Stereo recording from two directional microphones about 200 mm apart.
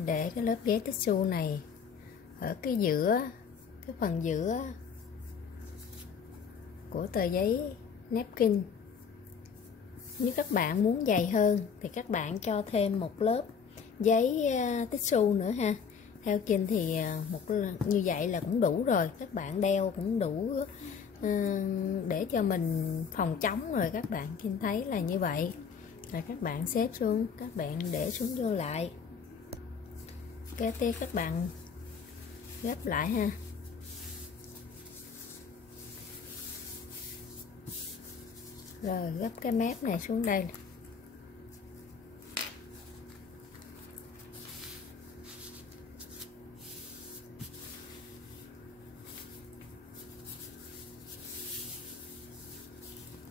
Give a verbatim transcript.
Để cái lớp giấy tissue này ở cái giữa, cái phần giữa của tờ giấy napkin. Nếu các bạn muốn dày hơn thì các bạn cho thêm một lớp giấy tissue nữa ha. Theo Trinh thì một như vậy là cũng đủ rồi, các bạn đeo cũng đủ uh, để cho mình phòng chống rồi. Các bạn Trinh thấy là như vậy. Rồi các bạn xếp xuống, các bạn để xuống vô lại. Kế tiếp các bạn gấp lại ha. Rồi gấp cái mép này xuống đây.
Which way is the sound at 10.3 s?
45° left (ahead or behind).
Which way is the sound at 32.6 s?
40° left (ahead or behind).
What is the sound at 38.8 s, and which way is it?
A woman's voice, 40° left (ahead or behind).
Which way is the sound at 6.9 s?
45° left (ahead or behind).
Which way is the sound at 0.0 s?
40° left (ahead or behind).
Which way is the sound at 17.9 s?
40° left (ahead or behind).